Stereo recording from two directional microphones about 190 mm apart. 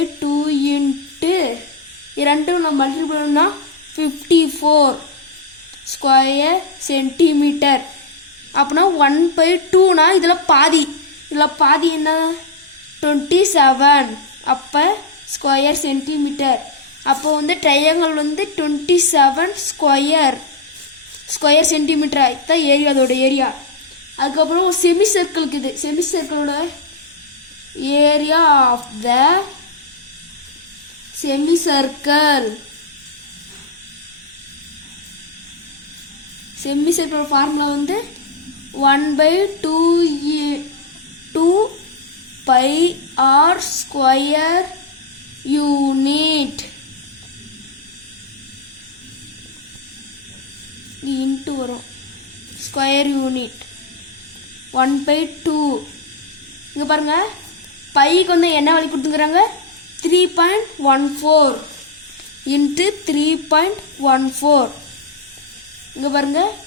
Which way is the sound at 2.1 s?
65° left (ahead or behind).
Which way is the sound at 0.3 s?
70° left (ahead or behind).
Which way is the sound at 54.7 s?
65° left (ahead or behind).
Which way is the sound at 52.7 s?
70° left (ahead or behind).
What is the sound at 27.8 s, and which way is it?
A woman's voice, 65° left (ahead or behind).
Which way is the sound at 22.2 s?
65° left (ahead or behind).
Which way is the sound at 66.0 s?
65° left (ahead or behind).